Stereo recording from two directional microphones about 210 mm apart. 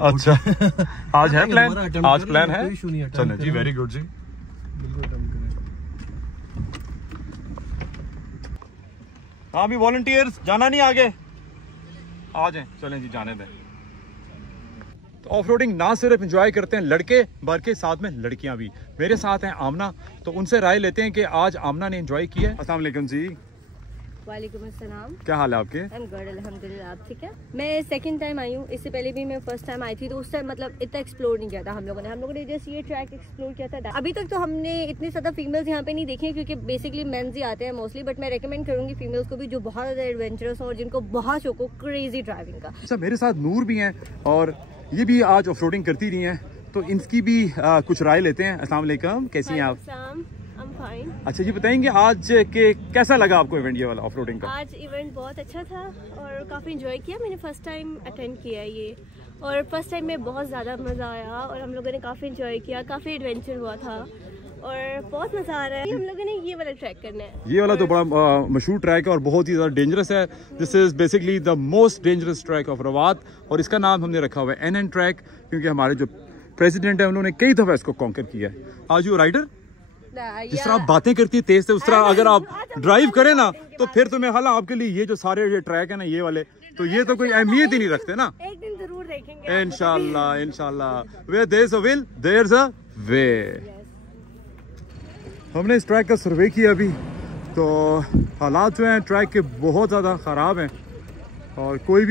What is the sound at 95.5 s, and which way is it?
Speech, centre (ahead or behind).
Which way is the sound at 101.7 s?
5° right (ahead or behind).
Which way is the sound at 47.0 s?
5° right (ahead or behind).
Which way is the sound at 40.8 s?
15° right (ahead or behind).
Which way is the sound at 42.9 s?
Centre (ahead or behind).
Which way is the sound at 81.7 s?
Centre (ahead or behind).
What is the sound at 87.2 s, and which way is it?
Speech, centre (ahead or behind).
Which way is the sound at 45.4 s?
5° right (ahead or behind).